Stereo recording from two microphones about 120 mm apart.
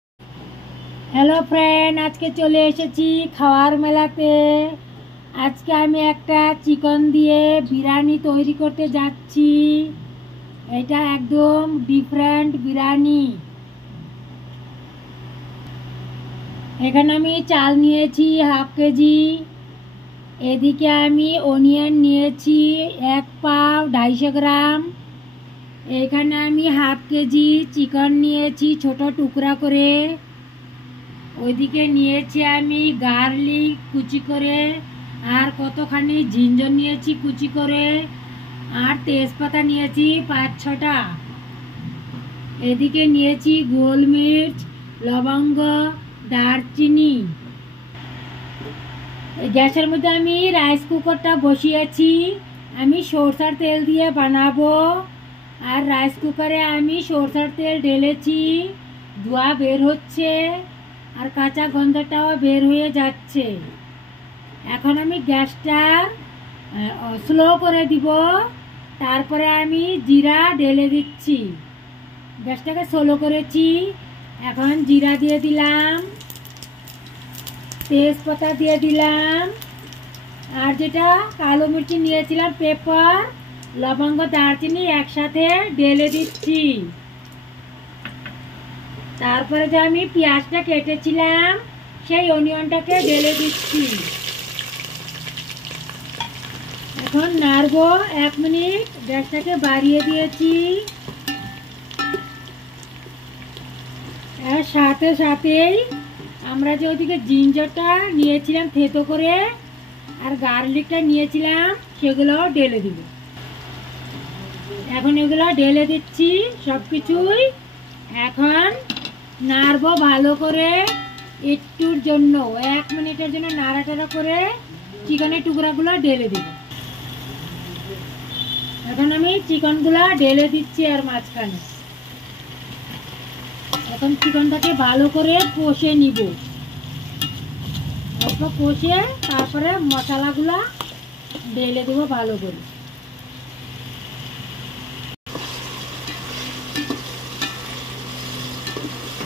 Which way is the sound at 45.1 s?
55° left (ahead or behind).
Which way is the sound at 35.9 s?
55° left (ahead or behind).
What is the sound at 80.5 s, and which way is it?
Speech, 70° left (ahead or behind).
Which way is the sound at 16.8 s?
55° left (ahead or behind).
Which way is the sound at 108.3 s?
65° left (ahead or behind).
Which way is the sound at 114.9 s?
75° left (ahead or behind).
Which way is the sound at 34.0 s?
55° left (ahead or behind).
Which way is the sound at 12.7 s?
55° left (ahead or behind).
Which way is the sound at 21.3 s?
40° left (ahead or behind).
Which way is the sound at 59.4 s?
70° left (ahead or behind).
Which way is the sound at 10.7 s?
55° left (ahead or behind).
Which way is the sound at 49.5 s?
85° left.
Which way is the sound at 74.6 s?
80° left.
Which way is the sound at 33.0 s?
50° left (ahead or behind).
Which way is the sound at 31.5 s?
55° left (ahead or behind).